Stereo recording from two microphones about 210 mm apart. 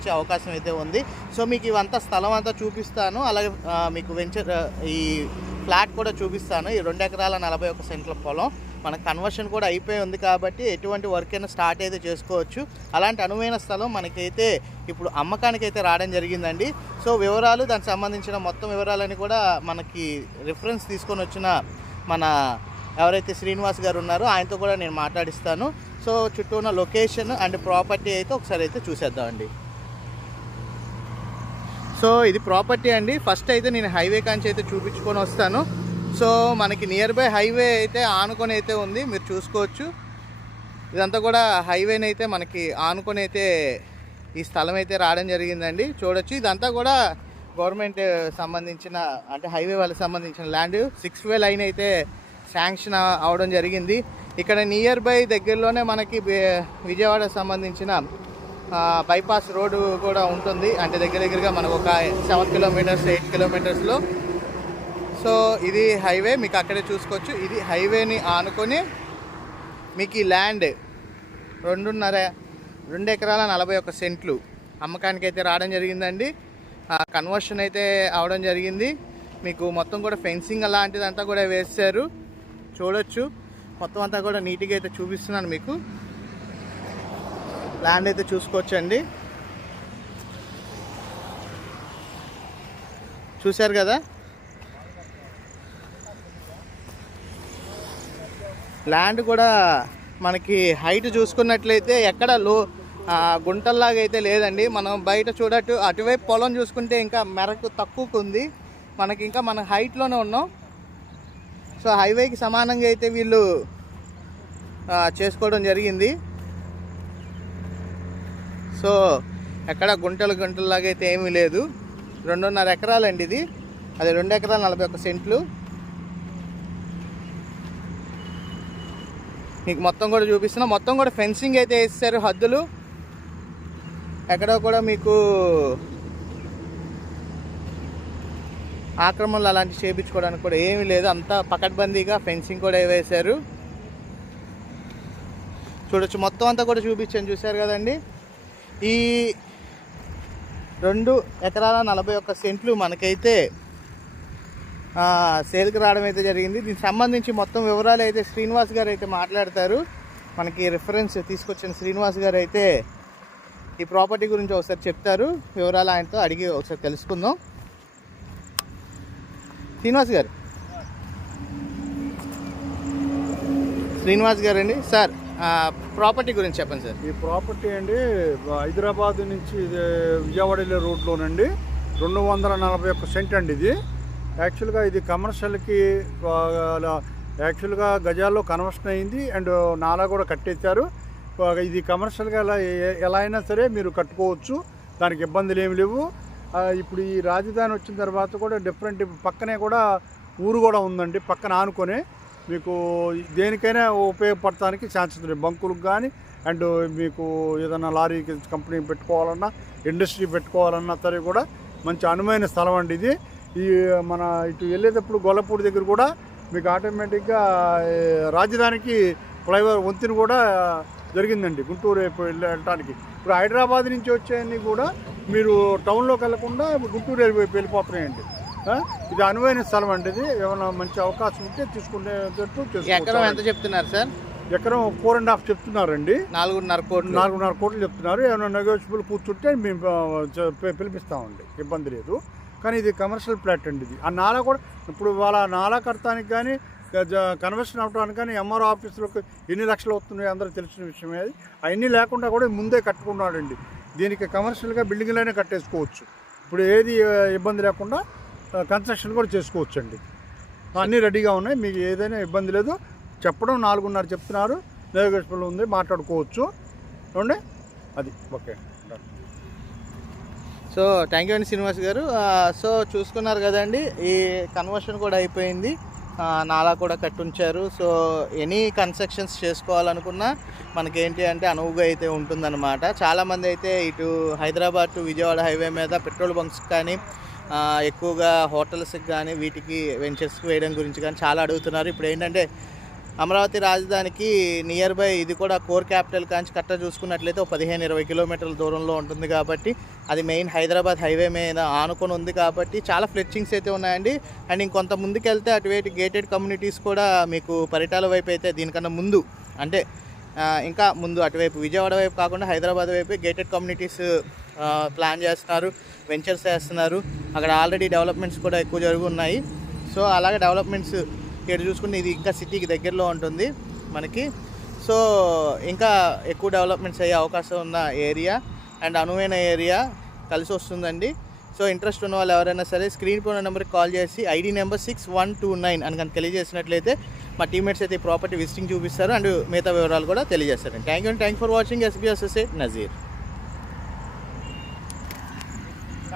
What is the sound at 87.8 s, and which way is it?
Speech, 15° left (ahead or behind).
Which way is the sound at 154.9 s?
10° left (ahead or behind).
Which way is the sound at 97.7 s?
25° right (ahead or behind).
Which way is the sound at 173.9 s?
5° left (ahead or behind).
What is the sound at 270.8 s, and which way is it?
Speech, 10° right (ahead or behind).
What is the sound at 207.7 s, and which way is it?
Speech, centre (ahead or behind).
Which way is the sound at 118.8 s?
5° right (ahead or behind).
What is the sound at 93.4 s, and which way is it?
Speech, 5° left (ahead or behind).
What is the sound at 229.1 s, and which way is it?
Speech, 5° left (ahead or behind).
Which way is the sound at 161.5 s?
15° left (ahead or behind).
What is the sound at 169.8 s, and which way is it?
Speech, 15° left (ahead or behind).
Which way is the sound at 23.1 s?
Centre (ahead or behind).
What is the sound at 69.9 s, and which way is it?
Speech, centre (ahead or behind).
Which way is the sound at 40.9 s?
5° right (ahead or behind).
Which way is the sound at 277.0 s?
10° right (ahead or behind).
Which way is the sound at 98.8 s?
10° left (ahead or behind).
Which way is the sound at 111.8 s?
15° right (ahead or behind).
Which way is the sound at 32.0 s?
5° right (ahead or behind).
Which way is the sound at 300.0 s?
Centre (ahead or behind).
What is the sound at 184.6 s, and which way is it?
Speech, centre (ahead or behind).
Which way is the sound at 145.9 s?
Centre (ahead or behind).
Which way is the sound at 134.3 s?
10° right (ahead or behind).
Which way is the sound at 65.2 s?
Centre (ahead or behind).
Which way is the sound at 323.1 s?
Centre (ahead or behind).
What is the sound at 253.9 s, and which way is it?
Speech, centre (ahead or behind).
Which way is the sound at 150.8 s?
10° left (ahead or behind).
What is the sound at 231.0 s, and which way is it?
Speech, centre (ahead or behind).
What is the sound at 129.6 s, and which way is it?
Speech, 5° right (ahead or behind).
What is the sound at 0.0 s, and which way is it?
Speech, centre (ahead or behind).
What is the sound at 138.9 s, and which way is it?
Speech, 10° right (ahead or behind).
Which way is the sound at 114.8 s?
10° right (ahead or behind).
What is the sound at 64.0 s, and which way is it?
Vehicle, 40° right (ahead or behind).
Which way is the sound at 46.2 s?
5° right (ahead or behind).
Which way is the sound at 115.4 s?
10° right (ahead or behind).